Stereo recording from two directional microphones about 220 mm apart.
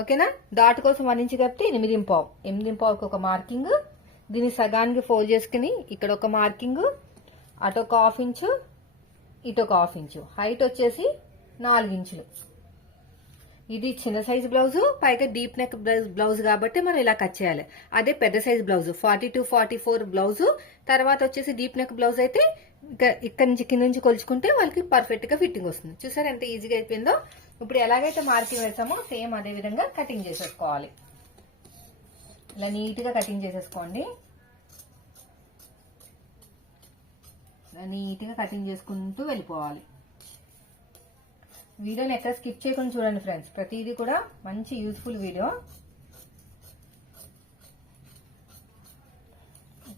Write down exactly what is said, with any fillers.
ఓకేనా. డాట్ కోసం one inch కాబట్టి ఎనిమిది పావు ఎనిమిది పావుకి ఒక మార్కింగ్, దీన్ని సగానికి ఫోల్డ్ చేసుకుని ఇక్కడ ఒక మార్కింగ్, అటు ఒక హాఫ్ ఇంచు ఇటు ఒక హాఫ్ ఇంచు, హైట్ వచ్చేసి నాలుగు ఇంచులు. ఇది చిన్న సైజ్ బ్లౌజ్, పైగా డీప్ నెక్ బ్లౌజ్ కాబట్టి మనం ఇలా కట్ చేయాలి. అదే పెద్ద size blouse forty two forty four blouse, తర్వాత వచ్చేసి డీప్ నెక్ బ్లౌజ్ అయితే ఇక్కడ నుంచి కింద నుంచి కొలుచుకుంటే వాళ్ళకి పర్ఫెక్ట్ గా ఫిట్టింగ్ వస్తుంది. చూసారు ఎంత ఈజీగా అయిపోయిందో. ఇప్పుడు ఎలాగైతే మార్కింగ్ వేసామో సేమ్ అదే విధంగా కటింగ్ చేసేసుకోవాలి. ఇలా నీట్ గా కటింగ్ చేసేసుకోండి. ఇలా నీట్ గా కటింగ్ చేసుకుంటూ వెళ్ళిపోవాలి. వీడియోని ఎక్కడ స్కిప్ చేయకుండా చూడండి ఫ్రెండ్స్, ప్రతిదీ కూడా మంచి యూస్ఫుల్ వీడియో.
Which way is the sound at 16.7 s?
40° left (ahead or behind).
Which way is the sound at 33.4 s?
30° left (ahead or behind).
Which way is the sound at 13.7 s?
25° left (ahead or behind).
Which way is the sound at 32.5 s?
25° left (ahead or behind).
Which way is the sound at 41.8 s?
30° left (ahead or behind).